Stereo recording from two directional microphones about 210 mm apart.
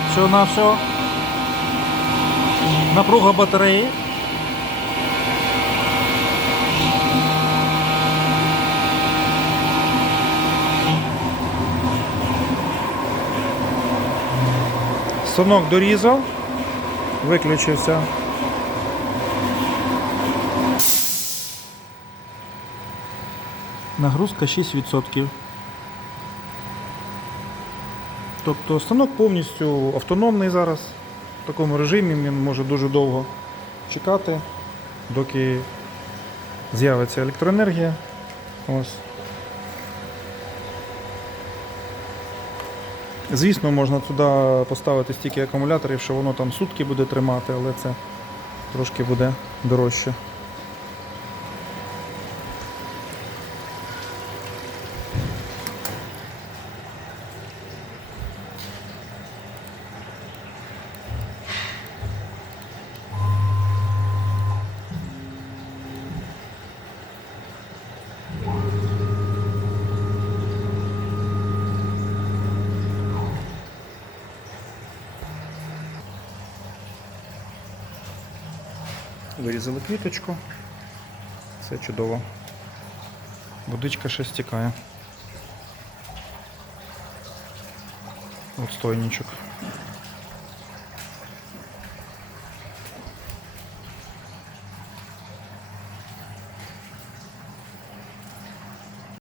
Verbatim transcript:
Всього-навсього. Напруга батареї. Станок дорізав, виключився. Нагрузка шість відсотків. Тобто станок повністю автономний зараз. В такому режимі він може дуже довго чекати, доки з'явиться електроенергія. Ось. Звісно, можна туди поставити стільки акумуляторів, що воно там сутки буде тримати, але це трошки буде дорожче. Вирізали квіточку, все чудово, водичка ще стікає, отстойничок.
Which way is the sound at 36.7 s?
5° left (ahead or behind).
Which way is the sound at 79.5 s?
15° left (ahead or behind).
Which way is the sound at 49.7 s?
15° left (ahead or behind).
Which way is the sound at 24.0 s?
20° left (ahead or behind).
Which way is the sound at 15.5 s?
Centre (ahead or behind).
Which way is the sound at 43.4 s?
Centre (ahead or behind).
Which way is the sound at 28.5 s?
25° left (ahead or behind).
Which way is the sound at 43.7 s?
10° left (ahead or behind).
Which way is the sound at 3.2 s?
25° left (ahead or behind).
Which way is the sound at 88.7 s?
5° left (ahead or behind).